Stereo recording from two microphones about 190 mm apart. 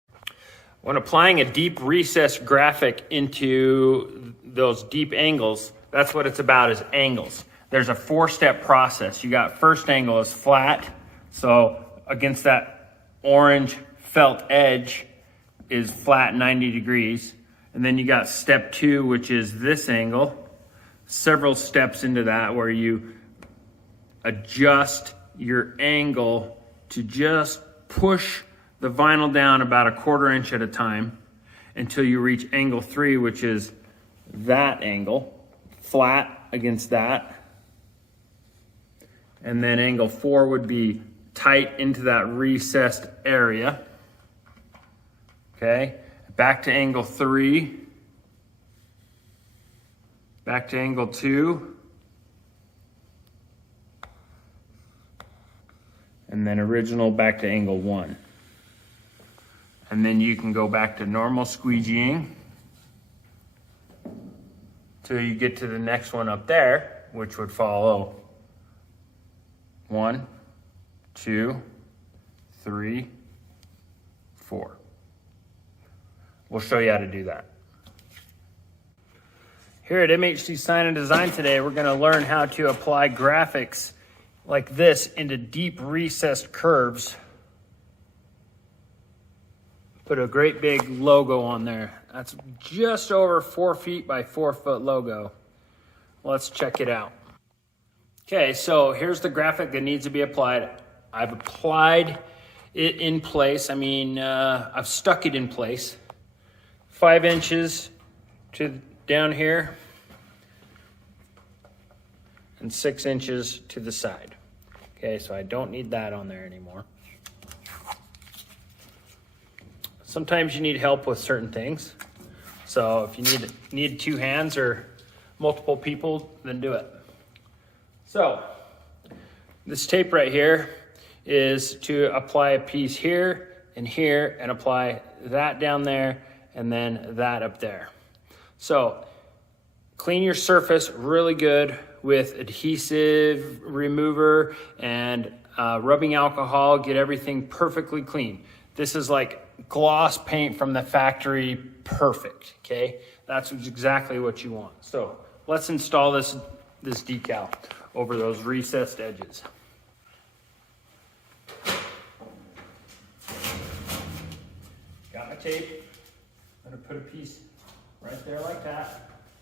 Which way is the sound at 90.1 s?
5° left (ahead or behind).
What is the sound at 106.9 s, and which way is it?
Speech, 5° right (ahead or behind).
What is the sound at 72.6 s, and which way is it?
Speech, 5° right (ahead or behind).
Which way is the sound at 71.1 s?
5° right (ahead or behind).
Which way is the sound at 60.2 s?
5° right (ahead or behind).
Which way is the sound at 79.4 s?
5° left (ahead or behind).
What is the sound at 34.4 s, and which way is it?
Speech, 20° right (ahead or behind).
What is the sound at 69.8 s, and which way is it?
Speech, 10° right (ahead or behind).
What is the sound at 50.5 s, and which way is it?
Speech, 5° right (ahead or behind).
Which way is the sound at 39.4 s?
15° right (ahead or behind).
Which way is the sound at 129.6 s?
Centre (ahead or behind).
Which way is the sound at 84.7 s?
5° left (ahead or behind).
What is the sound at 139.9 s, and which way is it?
Speech, centre (ahead or behind).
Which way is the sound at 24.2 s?
5° left (ahead or behind).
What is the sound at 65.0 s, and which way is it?
Speech, 10° right (ahead or behind).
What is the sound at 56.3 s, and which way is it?
Speech, 5° right (ahead or behind).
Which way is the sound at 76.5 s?
5° right (ahead or behind).